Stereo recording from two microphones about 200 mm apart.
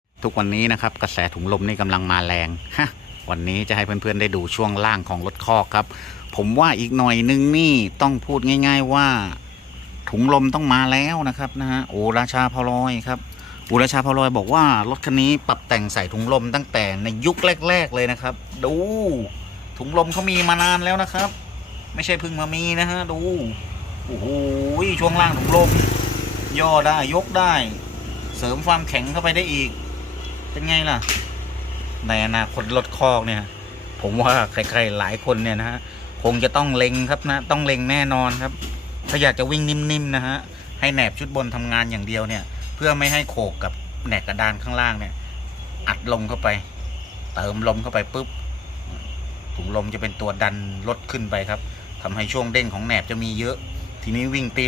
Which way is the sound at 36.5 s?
5° right (ahead or behind).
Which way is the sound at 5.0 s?
25° left (ahead or behind).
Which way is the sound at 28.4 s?
Centre (ahead or behind).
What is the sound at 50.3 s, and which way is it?
A man's voice, centre (ahead or behind).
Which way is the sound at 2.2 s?
5° left (ahead or behind).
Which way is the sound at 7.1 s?
Centre (ahead or behind).